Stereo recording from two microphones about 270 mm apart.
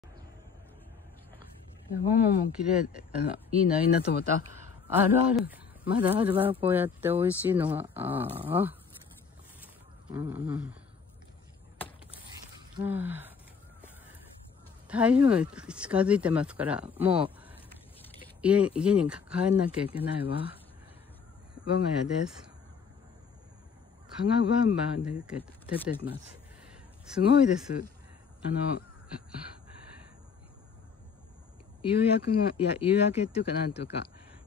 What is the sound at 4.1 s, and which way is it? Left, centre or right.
Speech, left.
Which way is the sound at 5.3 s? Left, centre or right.
Centre.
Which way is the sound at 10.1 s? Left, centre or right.
Centre.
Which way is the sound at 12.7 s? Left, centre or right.
Centre.